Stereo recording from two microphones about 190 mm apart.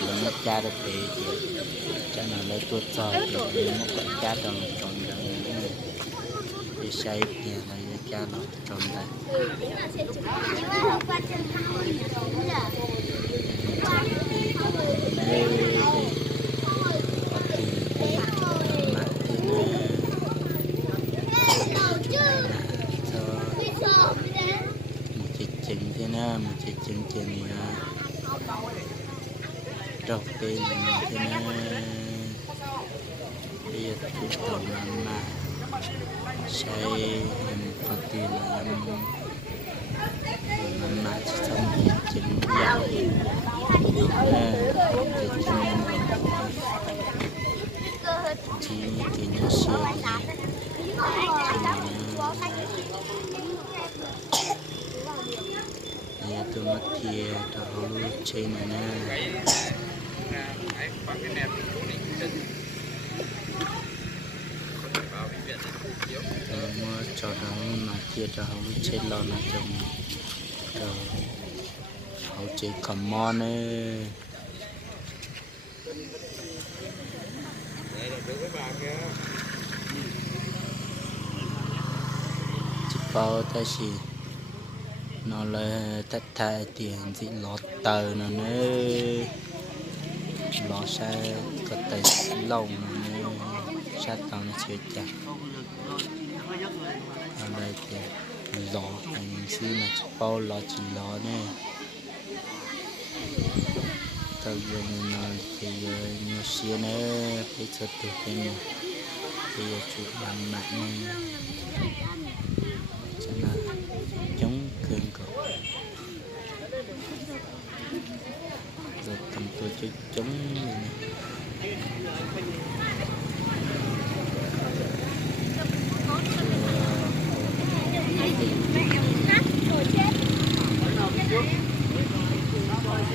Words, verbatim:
Mechado page cho nên lấy tuột sò thì nó còn cha đồng tròn đồng để xây thì là cha nó tròn đây chỉnh thế nào một chỉnh chỉnh chỉnh trọc tên thế nào bây giờ chúng tôi làm mà xây em có tiền làm làm mà xong chỉnh dạo chỉnh chỉ cái nhà xe nhà tôi mất kia đó trên này nè mua cho đó mà kia đó trên lo là chồng rồi họ chỉ cầm mon ấy chỉ bao ta chỉ nó là tất thải tiền gì lót tờ nó nữa lót xe có tay lồng nó nữa sát tao nó chưa chặt ở đây thì lót anh xí mà chỉ bao lót chỉ lót nè tao giờ nó thì nhiều xe nữa phải cho tụi em bây giờ chụp làm mặt này cho nên chống cơn cậu rồi cầm tôi chơi chống này nè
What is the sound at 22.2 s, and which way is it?
Wild animals, 25° right (ahead or behind).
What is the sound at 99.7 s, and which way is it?
Speech, 25° right (ahead or behind).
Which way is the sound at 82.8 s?
Centre (ahead or behind).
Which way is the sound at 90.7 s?
Centre (ahead or behind).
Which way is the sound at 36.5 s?
Centre (ahead or behind).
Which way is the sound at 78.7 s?
60° left (ahead or behind).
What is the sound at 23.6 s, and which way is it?
Children playing, 30° right (ahead or behind).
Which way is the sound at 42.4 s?
Centre (ahead or behind).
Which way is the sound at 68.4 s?
Centre (ahead or behind).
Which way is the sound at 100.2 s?
Centre (ahead or behind).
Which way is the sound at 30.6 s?
20° right (ahead or behind).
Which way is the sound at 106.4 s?
Centre (ahead or behind).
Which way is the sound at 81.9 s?
15° left (ahead or behind).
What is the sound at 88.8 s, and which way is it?
Music, centre (ahead or behind).